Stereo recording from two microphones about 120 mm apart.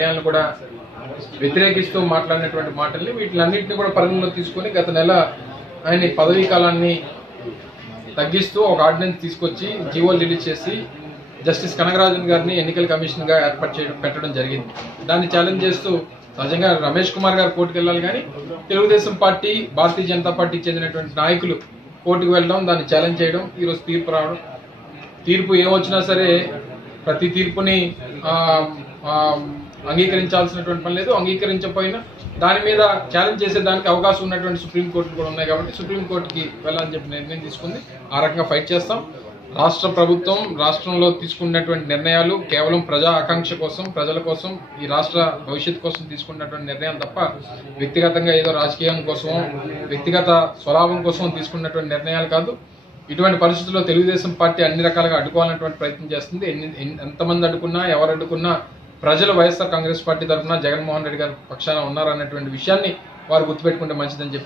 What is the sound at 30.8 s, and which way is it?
A man's voice, 10° right (ahead or behind).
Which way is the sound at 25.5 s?
10° right (ahead or behind).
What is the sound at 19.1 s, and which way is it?
Speech, 10° right (ahead or behind).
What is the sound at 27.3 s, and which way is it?
A man's voice, 15° right (ahead or behind).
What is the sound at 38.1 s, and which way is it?
Speech, 35° left (ahead or behind).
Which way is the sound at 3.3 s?
15° right (ahead or behind).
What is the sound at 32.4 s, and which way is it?
A man's voice, 10° right (ahead or behind).